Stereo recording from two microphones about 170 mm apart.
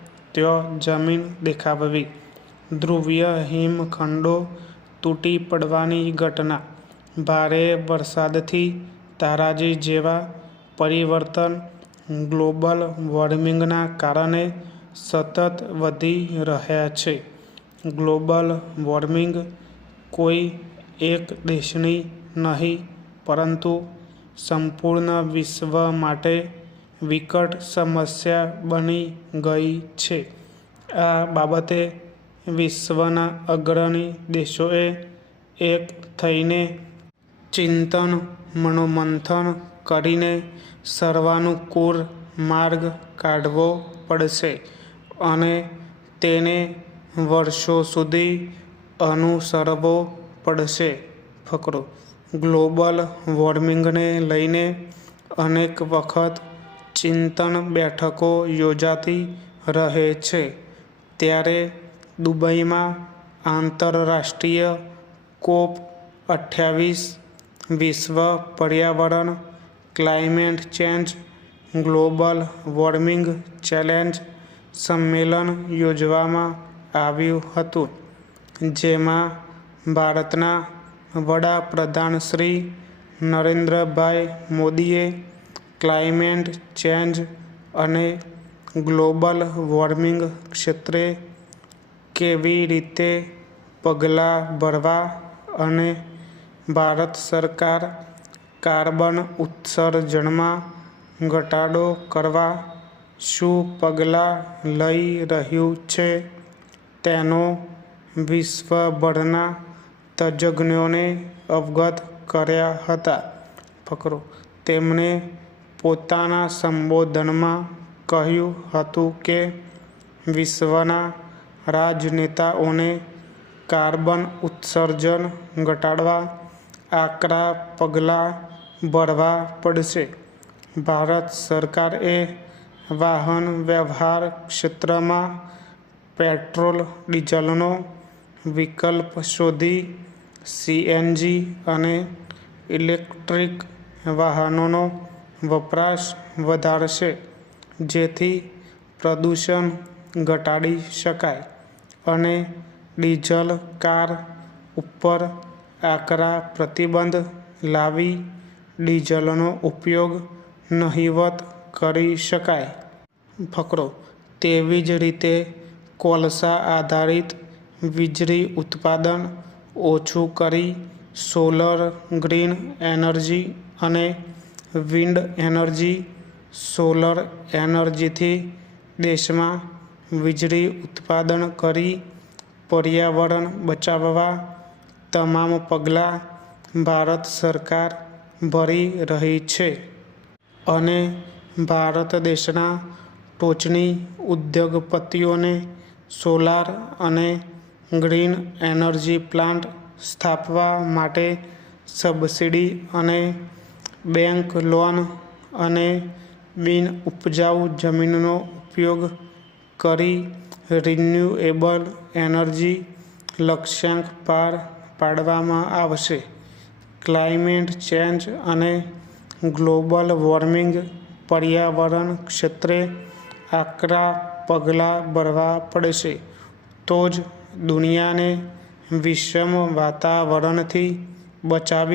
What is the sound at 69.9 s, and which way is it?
A man's voice, 35° left (ahead or behind).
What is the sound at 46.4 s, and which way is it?
A man's voice, 35° left (ahead or behind).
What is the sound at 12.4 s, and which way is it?
A man's voice, 30° left (ahead or behind).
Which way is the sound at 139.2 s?
25° left (ahead or behind).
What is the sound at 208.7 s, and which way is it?
Speech, 35° left (ahead or behind).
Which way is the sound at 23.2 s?
30° left (ahead or behind).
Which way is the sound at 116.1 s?
30° left (ahead or behind).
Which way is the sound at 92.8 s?
30° left (ahead or behind).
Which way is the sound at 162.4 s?
35° left (ahead or behind).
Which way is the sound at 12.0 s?
20° left (ahead or behind).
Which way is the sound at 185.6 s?
35° left (ahead or behind).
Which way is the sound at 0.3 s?
30° left (ahead or behind).